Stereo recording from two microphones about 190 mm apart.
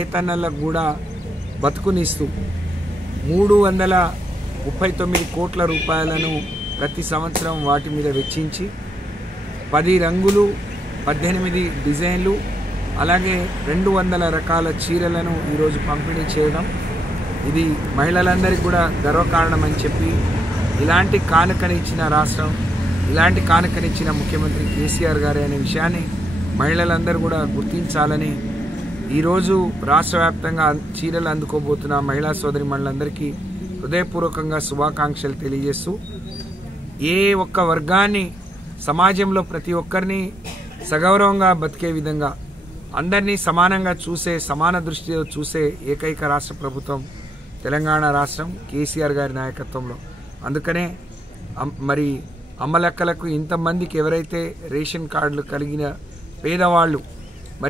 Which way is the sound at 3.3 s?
10° right (ahead or behind).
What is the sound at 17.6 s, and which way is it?
A man's voice, 5° right (ahead or behind).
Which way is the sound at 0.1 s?
10° right (ahead or behind).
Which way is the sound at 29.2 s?
10° right (ahead or behind).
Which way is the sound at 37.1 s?
5° right (ahead or behind).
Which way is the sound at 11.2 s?
30° right (ahead or behind).